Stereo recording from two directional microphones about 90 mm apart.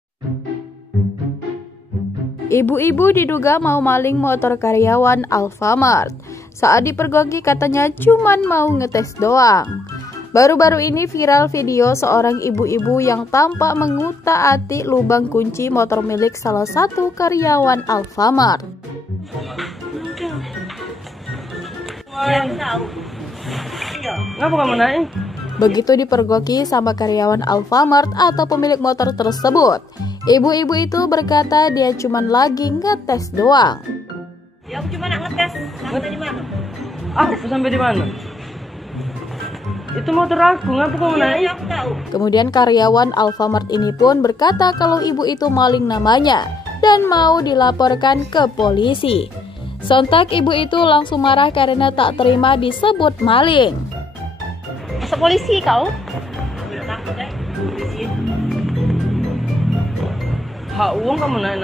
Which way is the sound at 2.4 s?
25° left (ahead or behind).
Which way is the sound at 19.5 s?
Centre (ahead or behind).